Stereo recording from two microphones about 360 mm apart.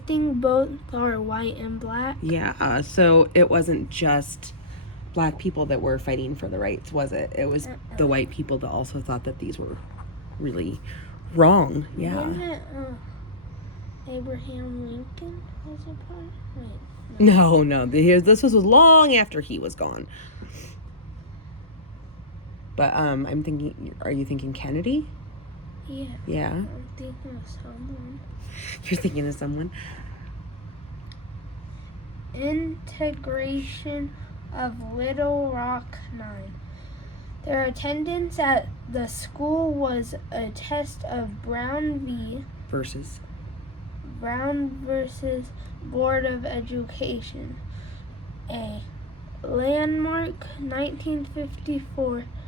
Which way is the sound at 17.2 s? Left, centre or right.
Centre.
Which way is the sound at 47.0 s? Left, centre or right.
Left.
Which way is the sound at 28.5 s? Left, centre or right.
Centre.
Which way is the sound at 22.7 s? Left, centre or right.
Left.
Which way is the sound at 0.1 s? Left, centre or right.
Centre.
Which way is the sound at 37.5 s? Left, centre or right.
Centre.